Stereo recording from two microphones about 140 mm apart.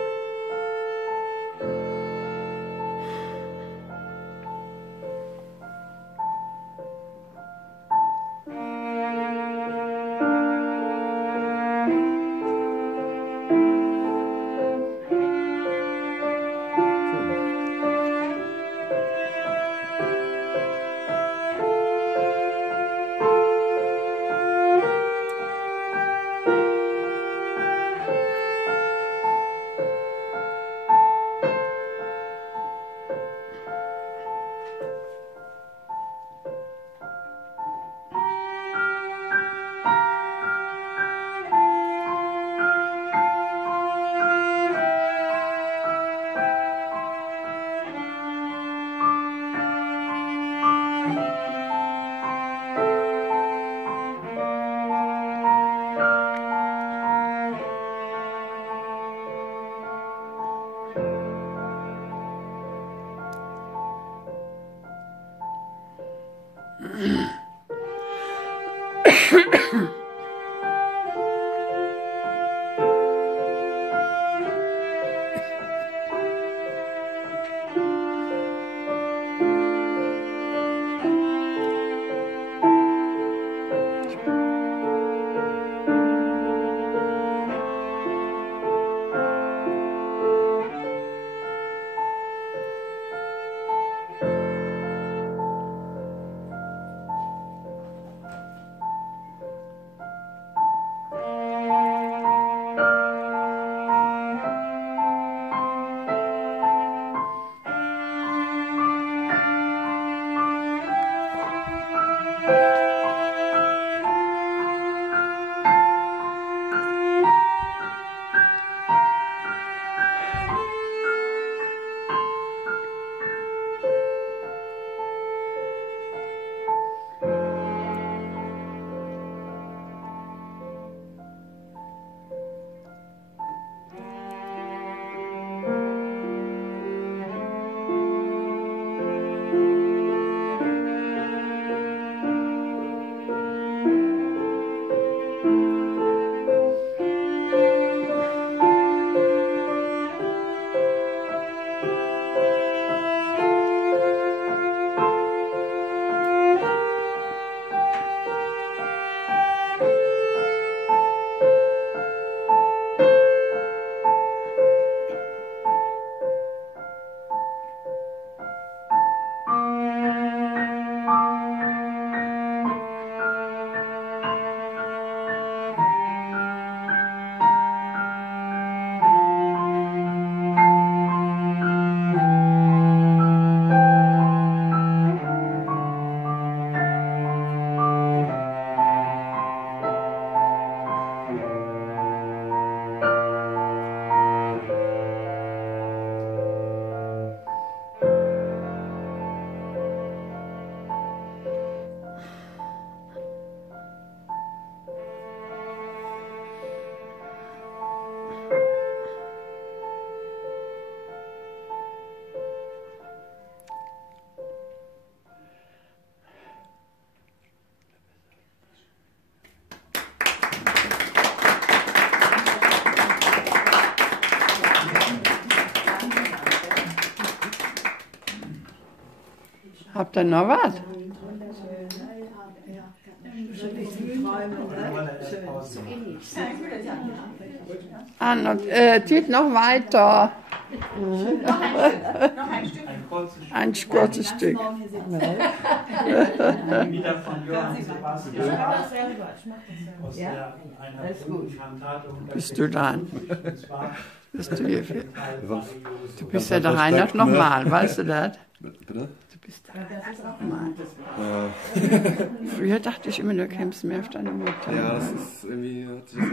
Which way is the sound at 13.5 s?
10° left (ahead or behind).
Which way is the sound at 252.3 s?
Centre (ahead or behind).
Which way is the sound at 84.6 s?
5° left (ahead or behind).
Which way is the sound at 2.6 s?
20° right (ahead or behind).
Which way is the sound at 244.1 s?
Centre (ahead or behind).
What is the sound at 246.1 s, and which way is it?
A man's voice, centre (ahead or behind).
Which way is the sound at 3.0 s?
5° right (ahead or behind).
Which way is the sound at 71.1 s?
20° right (ahead or behind).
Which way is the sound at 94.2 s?
15° right (ahead or behind).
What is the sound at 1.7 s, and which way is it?
Music, 30° right (ahead or behind).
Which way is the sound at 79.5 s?
10° right (ahead or behind).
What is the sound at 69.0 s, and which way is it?
Cough, 5° right (ahead or behind).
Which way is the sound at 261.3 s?
55° left (ahead or behind).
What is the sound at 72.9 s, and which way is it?
Music, 20° right (ahead or behind).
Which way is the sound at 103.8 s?
5° right (ahead or behind).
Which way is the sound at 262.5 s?
5° right (ahead or behind).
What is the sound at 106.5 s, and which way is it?
Music, 10° left (ahead or behind).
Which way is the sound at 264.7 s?
70° left (ahead or behind).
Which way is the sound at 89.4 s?
15° right (ahead or behind).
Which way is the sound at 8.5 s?
Centre (ahead or behind).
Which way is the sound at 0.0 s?
50° right (ahead or behind).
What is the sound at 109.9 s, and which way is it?
Music, 10° right (ahead or behind).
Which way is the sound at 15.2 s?
5° right (ahead or behind).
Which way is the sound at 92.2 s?
20° right (ahead or behind).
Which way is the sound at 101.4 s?
15° right (ahead or behind).